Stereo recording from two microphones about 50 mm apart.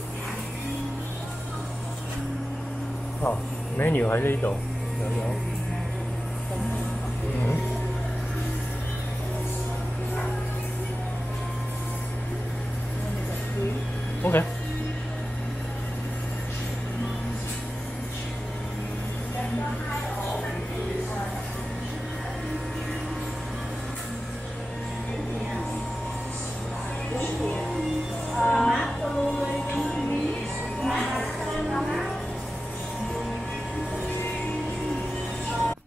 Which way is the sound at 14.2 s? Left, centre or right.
Left.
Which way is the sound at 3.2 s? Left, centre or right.
Left.